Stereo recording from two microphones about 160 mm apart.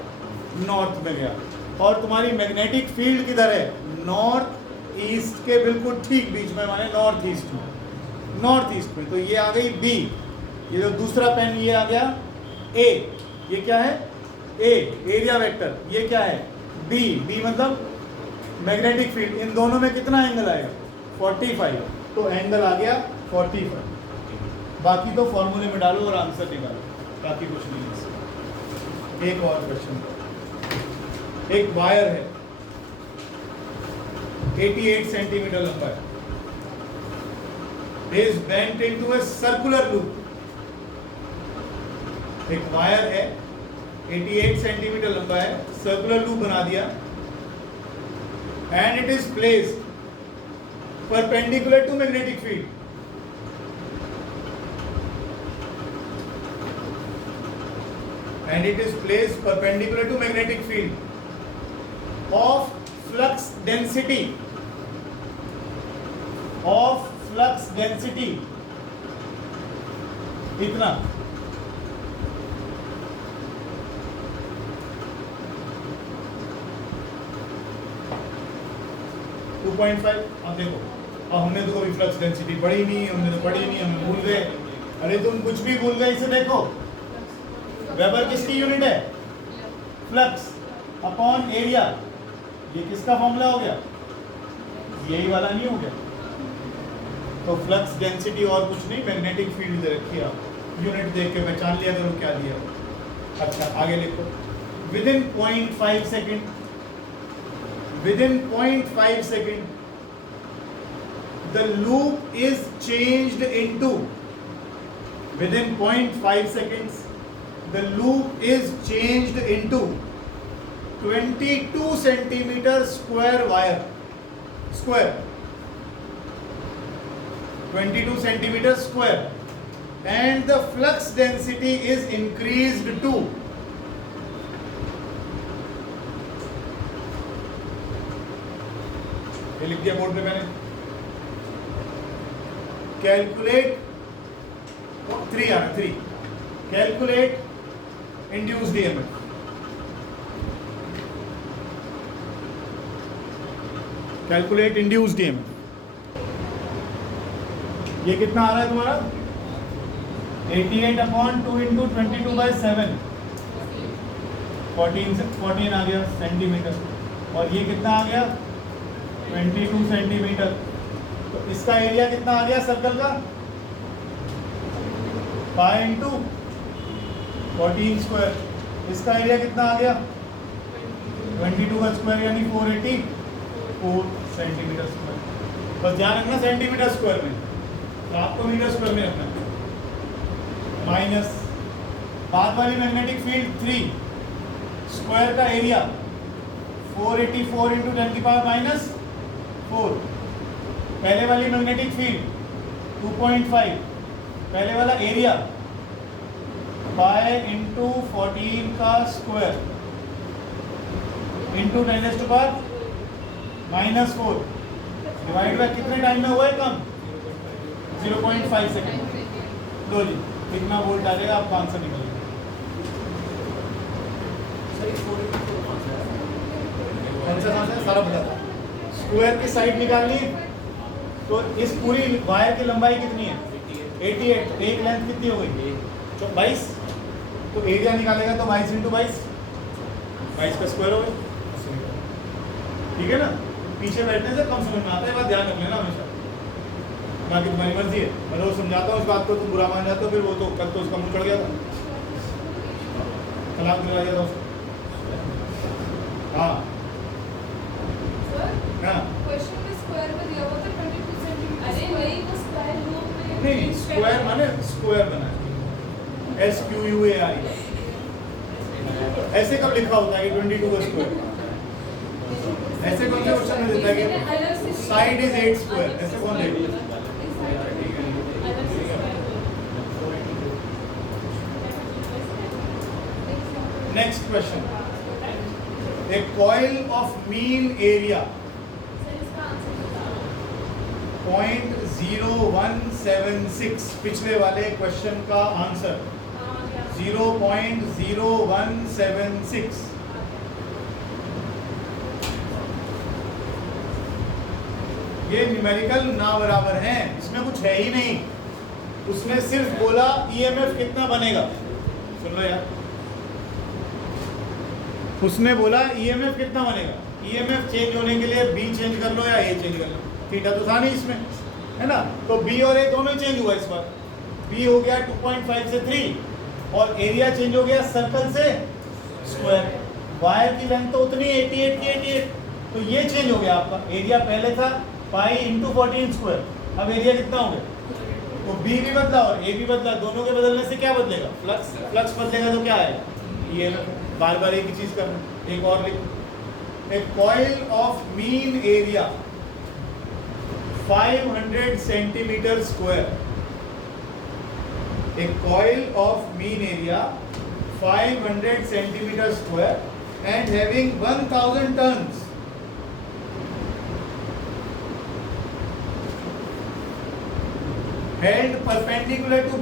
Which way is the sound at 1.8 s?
40° left (ahead or behind).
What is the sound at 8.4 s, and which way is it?
A man's voice, 25° left (ahead or behind).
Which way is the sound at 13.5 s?
20° left (ahead or behind).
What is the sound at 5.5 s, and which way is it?
A man's voice, 20° left (ahead or behind).